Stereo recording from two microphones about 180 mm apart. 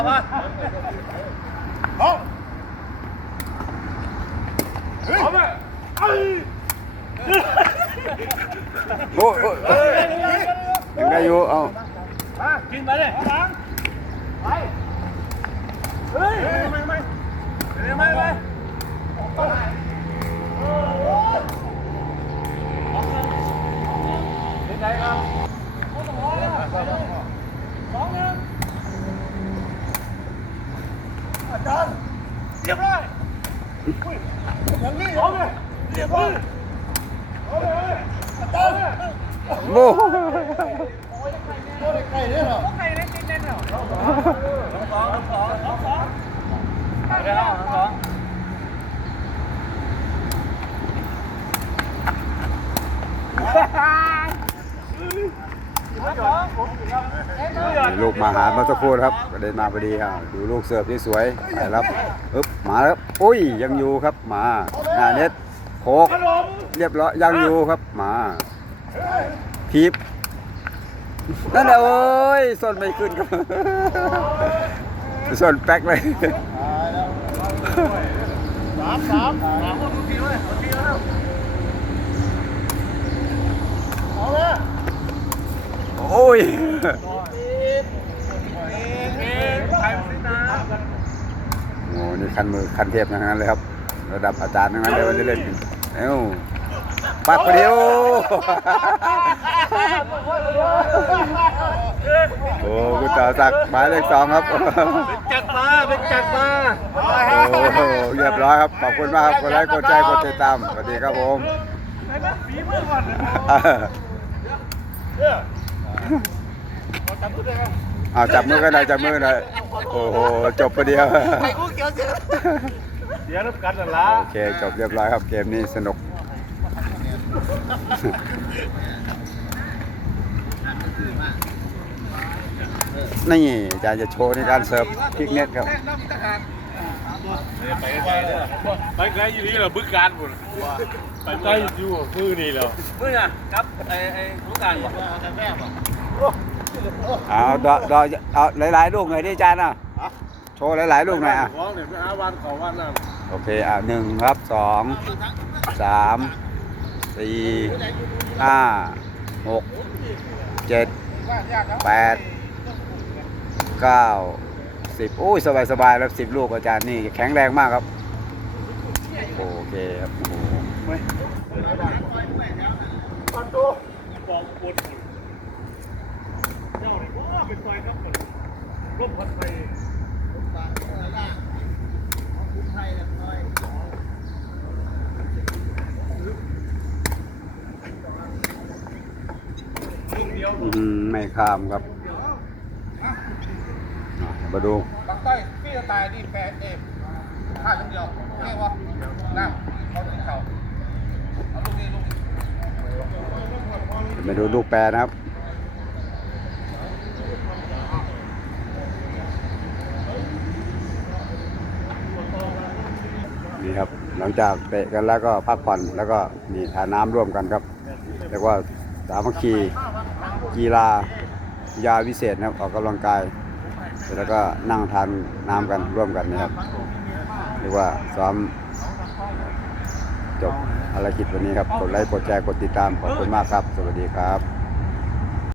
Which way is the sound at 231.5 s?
5° right (ahead or behind).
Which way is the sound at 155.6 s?
Centre (ahead or behind).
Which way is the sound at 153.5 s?
Centre (ahead or behind).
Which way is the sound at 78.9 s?
Centre (ahead or behind).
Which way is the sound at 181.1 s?
65° left (ahead or behind).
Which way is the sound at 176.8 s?
60° left (ahead or behind).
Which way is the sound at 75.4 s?
5° right (ahead or behind).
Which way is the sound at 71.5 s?
5° right (ahead or behind).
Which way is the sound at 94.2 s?
10° right (ahead or behind).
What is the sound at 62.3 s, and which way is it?
Speech, 5° right (ahead or behind).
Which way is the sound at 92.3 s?
10° right (ahead or behind).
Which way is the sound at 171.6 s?
70° left (ahead or behind).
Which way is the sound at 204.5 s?
5° right (ahead or behind).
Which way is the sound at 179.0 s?
60° left (ahead or behind).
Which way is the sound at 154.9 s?
40° left (ahead or behind).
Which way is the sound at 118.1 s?
Centre (ahead or behind).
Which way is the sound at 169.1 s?
55° left (ahead or behind).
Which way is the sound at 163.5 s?
5° right (ahead or behind).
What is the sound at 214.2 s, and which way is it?
Speech, 5° right (ahead or behind).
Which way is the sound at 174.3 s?
60° left (ahead or behind).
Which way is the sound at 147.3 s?
Centre (ahead or behind).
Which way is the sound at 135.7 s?
75° left (ahead or behind).